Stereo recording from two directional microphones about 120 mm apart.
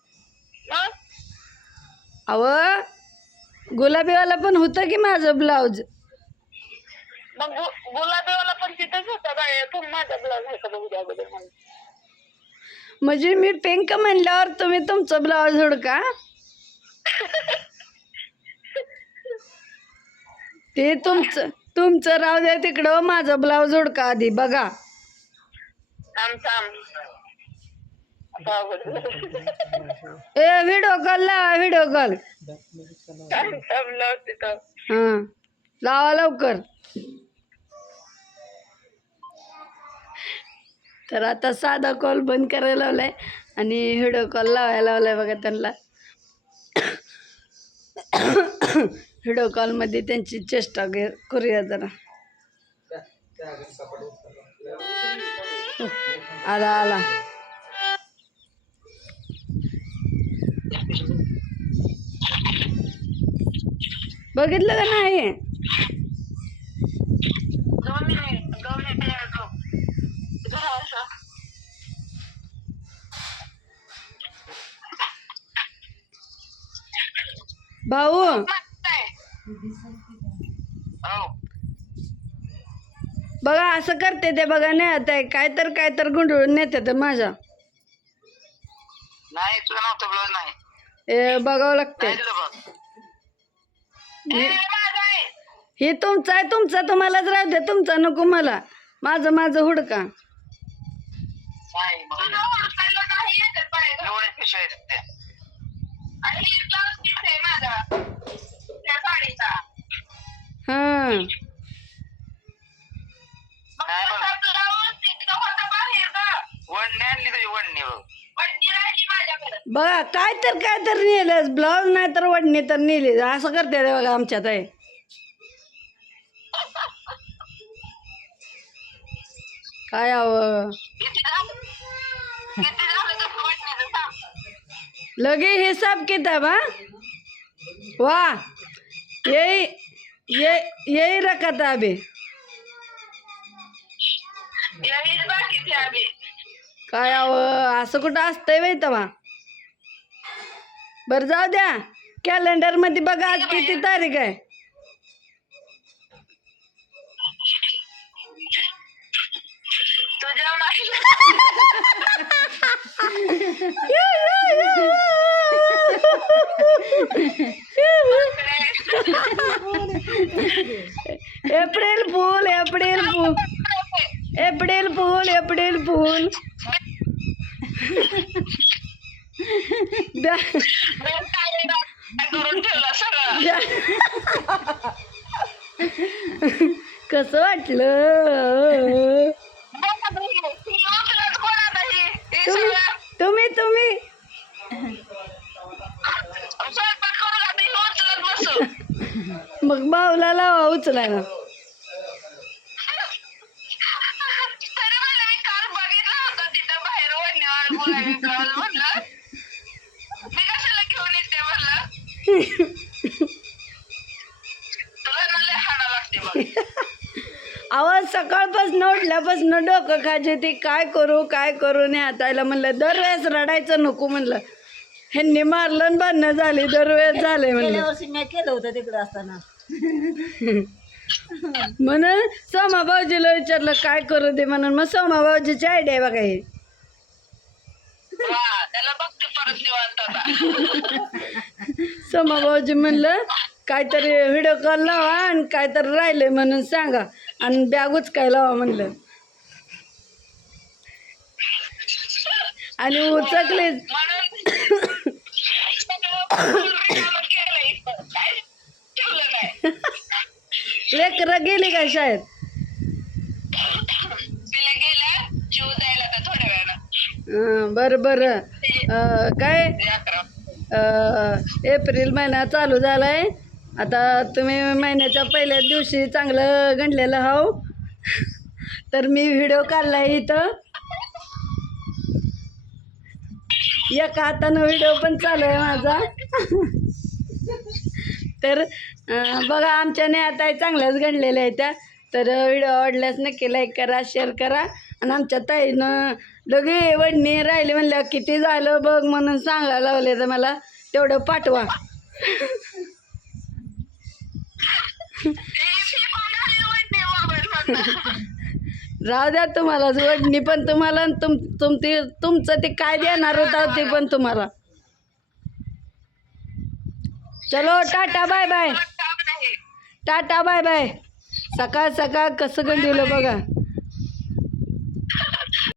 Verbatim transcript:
अव गुलाबीवाला पण होतं की माझं ब्लाऊज. मग गुलाबीवाला पण तिथंच होता बाय. तुम्ही माझा ब्लाऊज आहे का बघू द्या अगोदर मला. म्हणजे मी पिंक म्हणल्यावर तुम्ही तुमचं ब्लाऊज हुडका. ते तुमचं तुमचं राहू द्या तिकडं, माझं ब्लाऊज हुडका आधी बघा. ए व्हिडिओ कॉल लावा, व्हिडिओ कॉल हा लावा लवकर. तर आता साधा कॉल बंद करायला लावलाय आणि व्हिडिओ कॉल लावायला लावलाय बघा त्यांना. व्हिडिओ कॉलमध्ये त्यांची चेष्टा करूया जरा. आला आला बघितलं का नाही. भाऊ बघा असं करते ते बघा. नाही आता काय तर काय तर गुंडळून नेते तर माझ्या. नाही तुला नव्हतं ब्लाऊज नाही. ए बघावं लागते. हे तुमचं आहे, तुमचा तुम्हालाच राहू दे, तुमचा नको मला. माझं माझं हुडका. हा बघा काय तर काय तर नेलं ब्लाऊज नाही तर वडणी तर नेली. असं करते बघा आमच्यात आहे. काय हवं लगे हिसाब किताब. हा वाह यही ये यही रखा था अभी. काय हवं असं कुठं असतंय बाई तेव्हा. बरं जाऊ द्या, कॅलेंडर मध्ये बघा आज किती तारीख आहे. एप्रिल फूल एप्रिल फूल एप्रिल फूल एप्रिल फूल कसं वाटलं? तुम्ही तुम्ही मग बाऊला लावा उचलायला. आवाज सकाळपासून उठल्यापासून डोकं खायचे ती काय करू काय करू नाही हातायला म्हणलं. दरवेळेस रडायचं नको म्हणलं. ह्यांनी मारलं बांधणं झाली दरवेळेस झाले म्हणलं. मी केलं होतं तिकडं असताना म्हणून सोमा भाऊजीला विचारलं काय करू दे म्हणून. मग सोमा भाऊजीची आयडिया बघा हे. सोमा भाऊजी म्हणलं काहीतरी व्हिडिओ कॉल लावा आणि काहीतरी राहिले म्हणून सांगा आणि बॅग उचकाय लावा म्हणलं. आणि उचकले लेकरं गेली का शाळेत? बरं बरं. काय एप्रिल महिना चालू झालाय आता. तुम्ही महिन्याच्या पहिल्या दिवशी चांगलं गणलेलं हाव तर मी व्हिडिओ काढलाय इथं. एका हातानं व्हिडिओ पण चालू आहे माझा. तर बघा आमच्या नेहाताई चांगल्याच गणलेल्या आहेत त्या. तर व्हिडिओ आवडल्यास नक्की लाईक करा शेअर करा. आणि आमच्या ताईनं लगे वडणी राहिले म्हणल्या किती झालं बघ म्हणून सांगायला लावले तर मला तेवढं पाठवा. राहू द्या तुम्हाला वडणी पण तुम्हाला तुम तुम ते तुमचं ते काय देणार होता ते पण तुम्हाला. चलो tata bye bye. Tata bye bye. सकाळ सकाळ कसं गंडवलं बघा.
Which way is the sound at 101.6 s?
30° right (ahead or behind).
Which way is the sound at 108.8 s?
20° right (ahead or behind).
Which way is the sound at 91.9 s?
35° right (ahead or behind).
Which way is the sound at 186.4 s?
20° left (ahead or behind).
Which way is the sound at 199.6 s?
20° left (ahead or behind).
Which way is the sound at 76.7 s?
20° right (ahead or behind).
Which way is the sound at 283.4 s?
55° right (ahead or behind).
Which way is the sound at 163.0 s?
25° left (ahead or behind).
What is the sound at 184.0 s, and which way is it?
Snicker, 20° left (ahead or behind).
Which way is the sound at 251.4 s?
55° right (ahead or behind).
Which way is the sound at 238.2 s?
45° right (ahead or behind).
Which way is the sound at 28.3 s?
20° left (ahead or behind).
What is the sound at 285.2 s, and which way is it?
Speech, 15° left (ahead or behind).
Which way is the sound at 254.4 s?
Centre (ahead or behind).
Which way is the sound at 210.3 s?
35° right (ahead or behind).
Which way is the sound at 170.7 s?
15° left (ahead or behind).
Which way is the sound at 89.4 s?
30° right (ahead or behind).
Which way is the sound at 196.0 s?
35° right (ahead or behind).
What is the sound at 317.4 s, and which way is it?
A man's voice, 10° left (ahead or behind).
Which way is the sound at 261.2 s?
5° right (ahead or behind).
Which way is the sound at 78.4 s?
35° right (ahead or behind).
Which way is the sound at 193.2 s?
20° left (ahead or behind).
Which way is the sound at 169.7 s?
70° left (ahead or behind).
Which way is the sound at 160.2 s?
15° right (ahead or behind).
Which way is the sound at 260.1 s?
75° right (ahead or behind).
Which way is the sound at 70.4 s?
50° right (ahead or behind).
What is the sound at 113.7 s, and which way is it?
Telephone, 30° right (ahead or behind).